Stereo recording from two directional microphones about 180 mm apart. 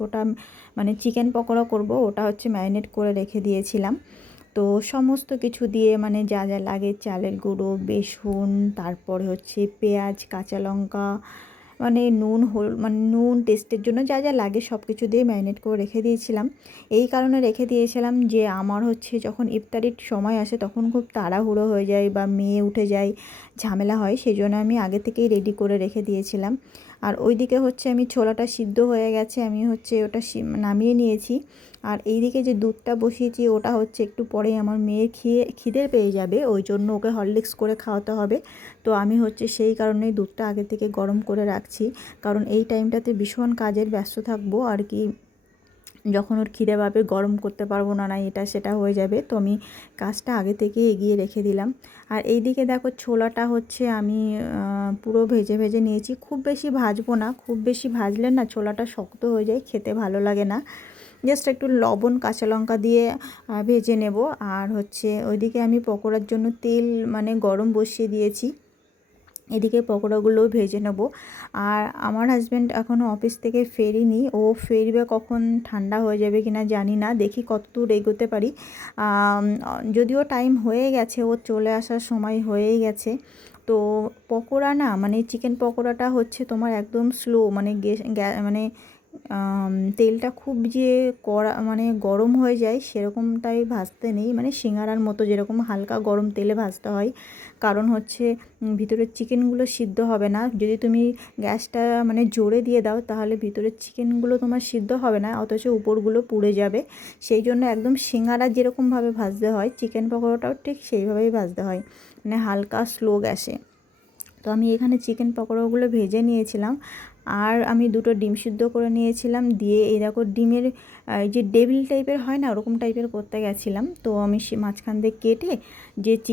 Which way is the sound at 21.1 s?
10° left (ahead or behind).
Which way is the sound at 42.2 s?
15° left (ahead or behind).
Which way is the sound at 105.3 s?
10° left (ahead or behind).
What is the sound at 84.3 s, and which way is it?
Speech, 10° left (ahead or behind).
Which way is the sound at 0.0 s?
10° left (ahead or behind).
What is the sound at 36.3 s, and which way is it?
Speech, 10° left (ahead or behind).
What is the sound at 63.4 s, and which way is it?
Speech, 20° left (ahead or behind).